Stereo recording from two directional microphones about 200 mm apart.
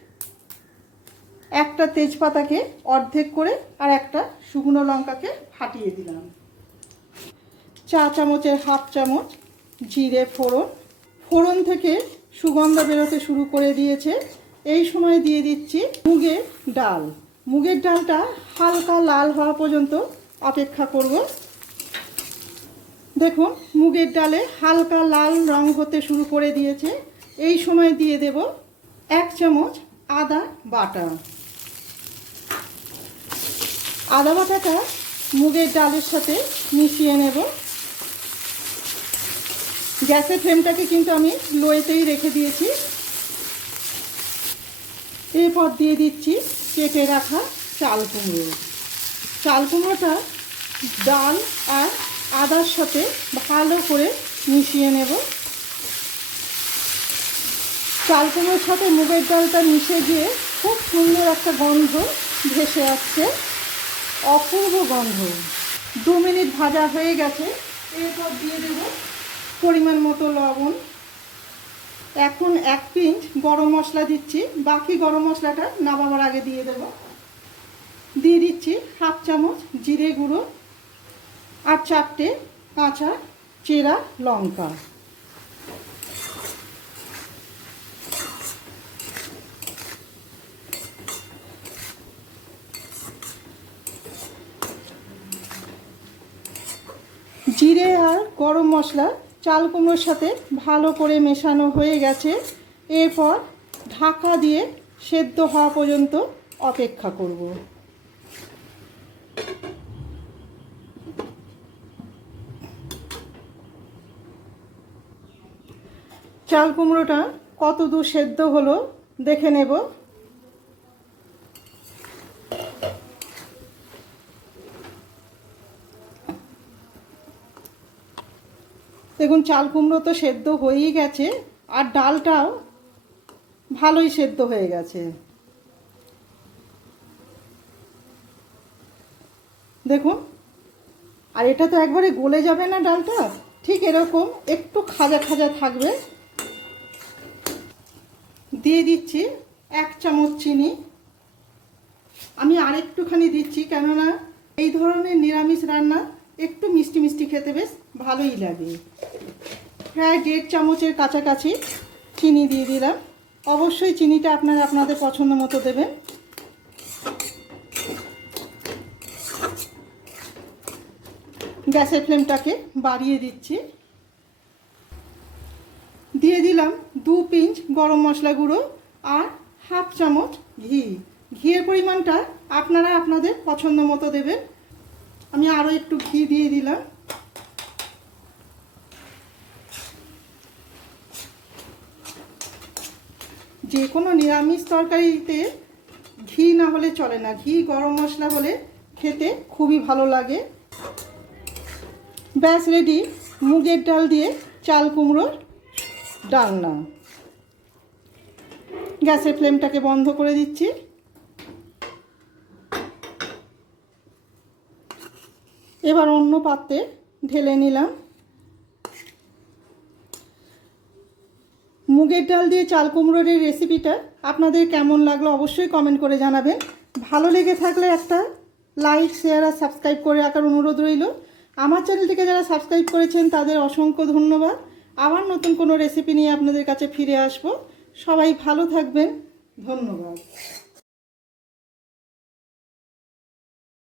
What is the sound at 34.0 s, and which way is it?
Speech, 30° right (ahead or behind).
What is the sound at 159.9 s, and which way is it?
A woman's voice, 45° right (ahead or behind).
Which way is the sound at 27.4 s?
50° right (ahead or behind).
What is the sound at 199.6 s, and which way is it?
A woman's voice, 25° right (ahead or behind).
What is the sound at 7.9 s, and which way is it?
A woman's voice, 30° right (ahead or behind).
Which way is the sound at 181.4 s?
45° right (ahead or behind).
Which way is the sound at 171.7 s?
30° right (ahead or behind).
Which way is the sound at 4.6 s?
25° right (ahead or behind).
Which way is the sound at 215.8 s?
25° right (ahead or behind).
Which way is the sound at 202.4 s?
30° right (ahead or behind).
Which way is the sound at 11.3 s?
25° right (ahead or behind).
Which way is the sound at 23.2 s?
30° right (ahead or behind).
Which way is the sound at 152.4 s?
45° right (ahead or behind).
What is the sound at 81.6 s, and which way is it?
A woman's voice, 35° right (ahead or behind).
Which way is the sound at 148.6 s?
40° right (ahead or behind).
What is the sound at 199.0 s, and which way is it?
Speech, 30° right (ahead or behind).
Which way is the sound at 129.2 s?
30° right (ahead or behind).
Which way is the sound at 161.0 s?
25° right (ahead or behind).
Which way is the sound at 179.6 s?
40° right (ahead or behind).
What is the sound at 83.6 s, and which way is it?
Speech, 25° right (ahead or behind).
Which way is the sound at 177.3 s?
45° right (ahead or behind).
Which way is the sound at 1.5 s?
5° right (ahead or behind).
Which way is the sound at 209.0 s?
30° right (ahead or behind).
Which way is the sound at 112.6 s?
30° right (ahead or behind).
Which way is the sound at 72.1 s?
40° right (ahead or behind).